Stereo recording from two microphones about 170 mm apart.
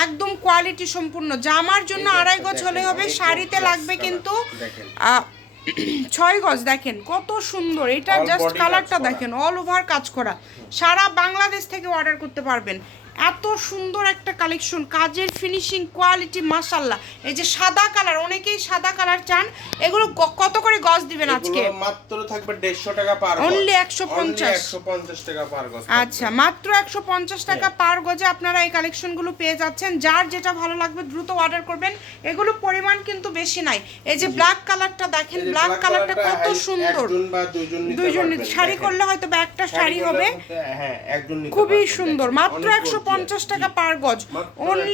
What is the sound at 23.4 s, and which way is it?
A woman's voice, centre (ahead or behind).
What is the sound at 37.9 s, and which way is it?
A woman's voice, 5° left (ahead or behind).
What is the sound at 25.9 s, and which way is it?
A woman's voice, 5° left (ahead or behind).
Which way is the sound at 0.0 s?
5° left (ahead or behind).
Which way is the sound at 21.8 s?
20° right (ahead or behind).